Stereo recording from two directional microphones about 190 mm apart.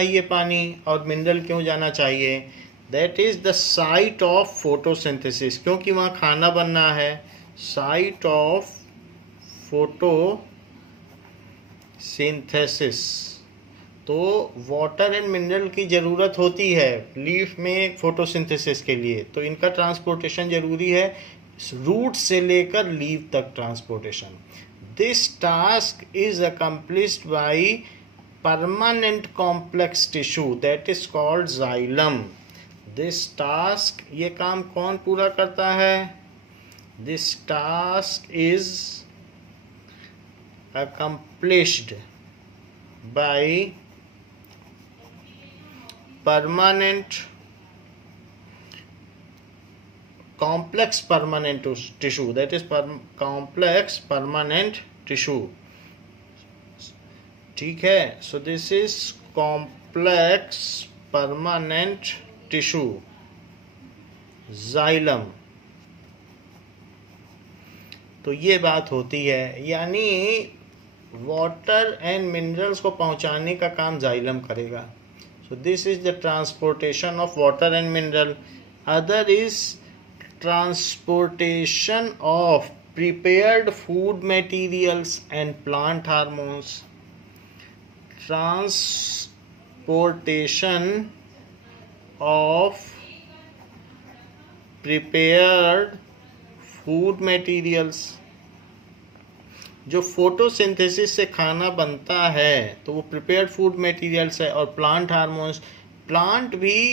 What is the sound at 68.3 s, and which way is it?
Speech, 50° right (ahead or behind).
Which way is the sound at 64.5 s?
50° right (ahead or behind).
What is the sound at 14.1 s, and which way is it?
Speech, 45° right (ahead or behind).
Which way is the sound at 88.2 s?
50° right (ahead or behind).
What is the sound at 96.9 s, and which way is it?
Speech, 45° right (ahead or behind).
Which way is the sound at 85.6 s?
40° right (ahead or behind).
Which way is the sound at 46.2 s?
50° right (ahead or behind).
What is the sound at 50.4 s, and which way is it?
A man's voice, 45° right (ahead or behind).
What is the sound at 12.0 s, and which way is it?
Speech, 50° right (ahead or behind).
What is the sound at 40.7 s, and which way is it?
Speech, 50° right (ahead or behind).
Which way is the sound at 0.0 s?
45° right (ahead or behind).